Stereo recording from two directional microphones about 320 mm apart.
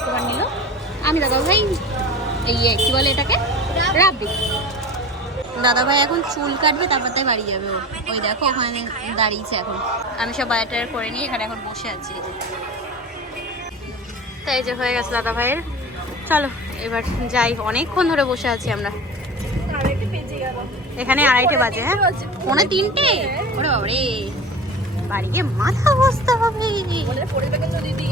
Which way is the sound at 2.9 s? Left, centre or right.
Centre.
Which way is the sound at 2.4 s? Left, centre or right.
Left.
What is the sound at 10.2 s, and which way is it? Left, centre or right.
A woman's voice, centre.